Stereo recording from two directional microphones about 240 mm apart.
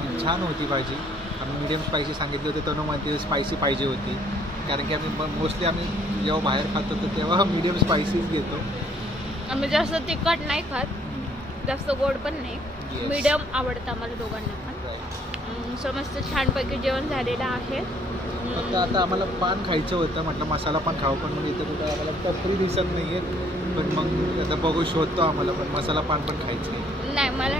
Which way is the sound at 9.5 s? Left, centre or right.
Centre.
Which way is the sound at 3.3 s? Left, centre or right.
Centre.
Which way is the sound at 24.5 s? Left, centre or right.
Right.